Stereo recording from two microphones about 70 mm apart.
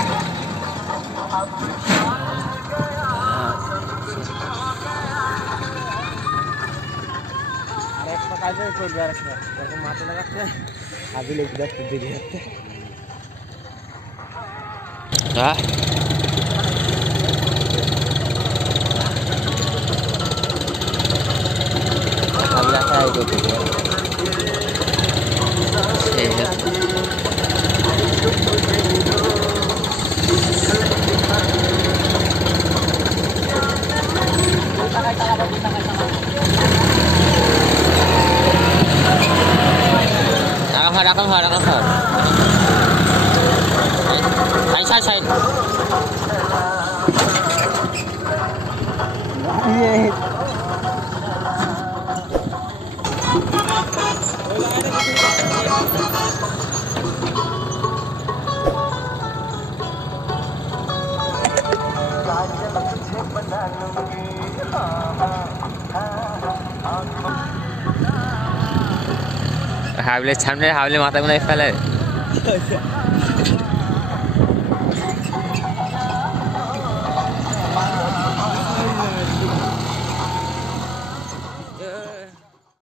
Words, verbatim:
माथा लगाते अभी लोग देखते देरी जाते हाँ अभी आता है तो Rakam har, rakam har. Side, side, side. Yes. हावले सामने हावले माता में नहीं फैला है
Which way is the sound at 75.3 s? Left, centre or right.
Centre.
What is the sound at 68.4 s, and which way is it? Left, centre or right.
Vehicle, centre.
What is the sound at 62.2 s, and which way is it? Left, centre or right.
Speech, left.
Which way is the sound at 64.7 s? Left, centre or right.
Left.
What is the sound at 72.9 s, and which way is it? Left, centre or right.
Vehicle, centre.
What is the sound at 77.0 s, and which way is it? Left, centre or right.
Vehicle, centre.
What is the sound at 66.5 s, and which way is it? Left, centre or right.
Vehicle, left.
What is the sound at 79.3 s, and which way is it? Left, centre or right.
Vehicle, centre.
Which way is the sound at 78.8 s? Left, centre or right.
Right.